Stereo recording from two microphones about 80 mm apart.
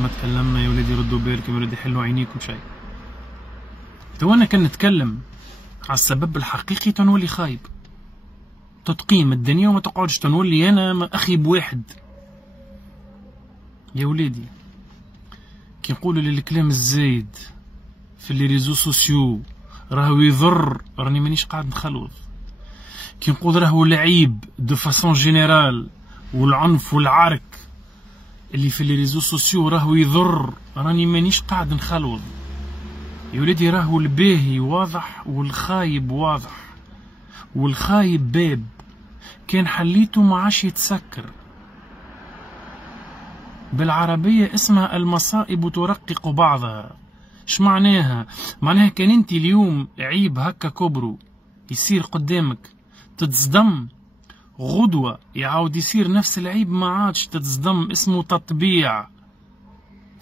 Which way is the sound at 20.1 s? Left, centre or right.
Centre.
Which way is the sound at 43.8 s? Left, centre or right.
Centre.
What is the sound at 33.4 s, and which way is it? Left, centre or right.
Speech, centre.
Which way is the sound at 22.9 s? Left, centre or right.
Centre.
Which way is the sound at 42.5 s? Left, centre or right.
Centre.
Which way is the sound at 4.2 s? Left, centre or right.
Centre.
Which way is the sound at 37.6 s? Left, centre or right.
Centre.